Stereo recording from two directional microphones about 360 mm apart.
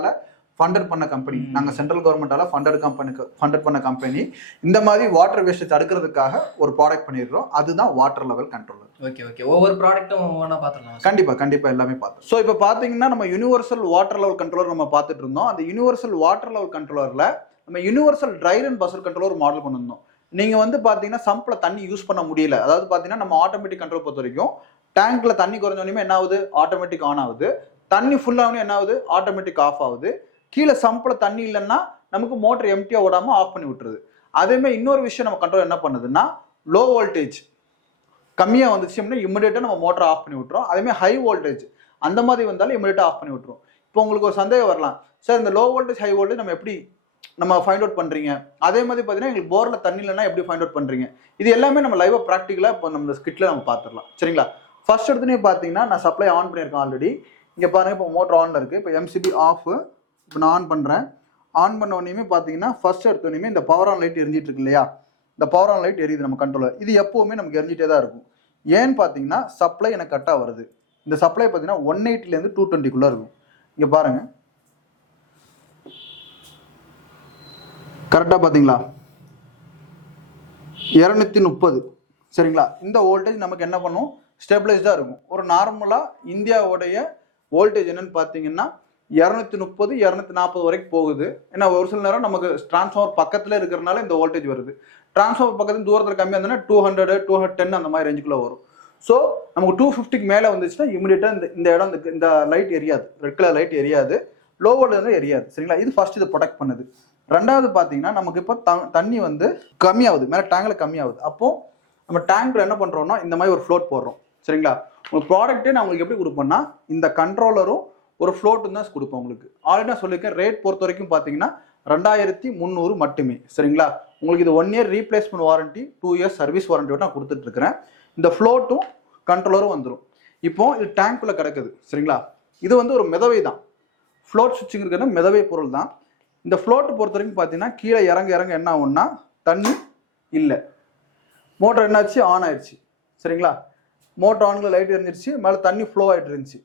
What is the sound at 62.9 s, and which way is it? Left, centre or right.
Speech, left.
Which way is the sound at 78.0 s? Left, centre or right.
Left.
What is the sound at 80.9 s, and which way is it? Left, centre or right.
A man's voice, left.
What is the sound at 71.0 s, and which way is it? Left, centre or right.
Speech, left.